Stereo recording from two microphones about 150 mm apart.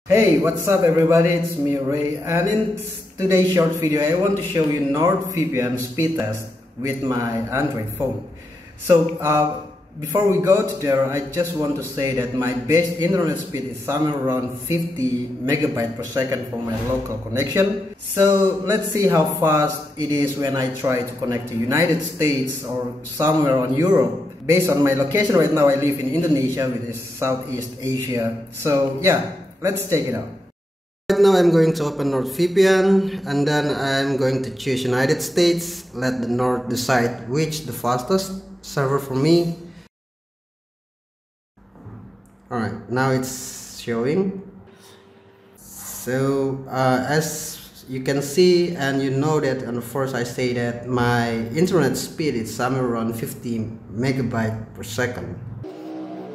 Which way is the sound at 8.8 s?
20° right (ahead or behind).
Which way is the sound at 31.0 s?
Centre (ahead or behind).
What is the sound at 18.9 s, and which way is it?
A man's voice, 20° right (ahead or behind).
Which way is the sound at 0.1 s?
15° right (ahead or behind).